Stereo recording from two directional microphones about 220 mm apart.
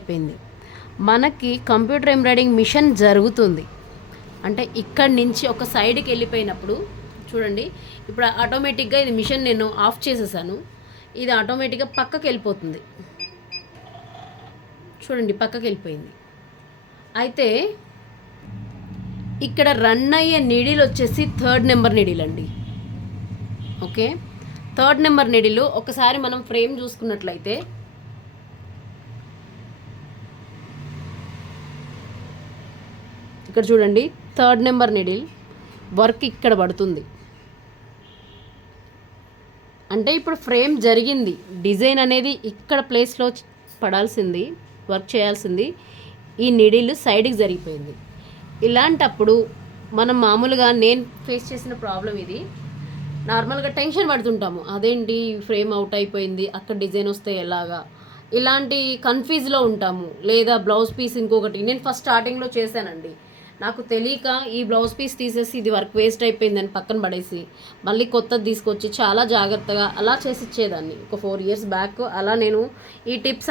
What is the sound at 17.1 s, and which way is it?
A woman's voice, 50° left (ahead or behind).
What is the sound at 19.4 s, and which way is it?
A woman's voice, 40° left (ahead or behind).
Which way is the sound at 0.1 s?
55° left (ahead or behind).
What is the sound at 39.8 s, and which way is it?
A woman's voice, 15° right (ahead or behind).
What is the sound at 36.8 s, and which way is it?
A woman's voice, 25° right (ahead or behind).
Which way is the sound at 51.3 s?
15° right (ahead or behind).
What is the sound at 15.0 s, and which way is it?
A woman's voice, 50° left (ahead or behind).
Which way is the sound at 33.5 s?
20° right (ahead or behind).